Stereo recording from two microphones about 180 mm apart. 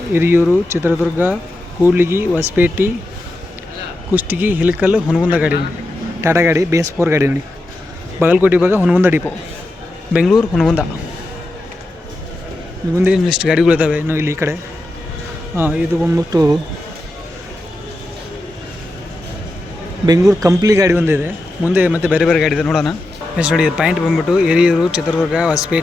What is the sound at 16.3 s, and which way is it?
Speech, 20° right (ahead or behind).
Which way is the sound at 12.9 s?
5° right (ahead or behind).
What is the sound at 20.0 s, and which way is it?
A man's voice, 20° right (ahead or behind).